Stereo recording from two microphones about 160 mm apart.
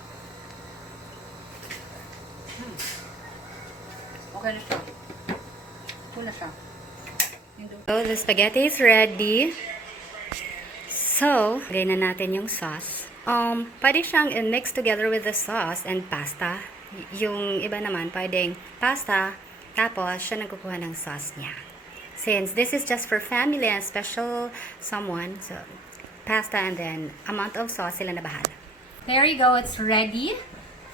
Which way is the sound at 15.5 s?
10° left (ahead or behind).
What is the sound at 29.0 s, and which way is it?
A woman's voice, 35° left (ahead or behind).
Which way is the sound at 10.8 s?
10° left (ahead or behind).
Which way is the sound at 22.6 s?
10° left (ahead or behind).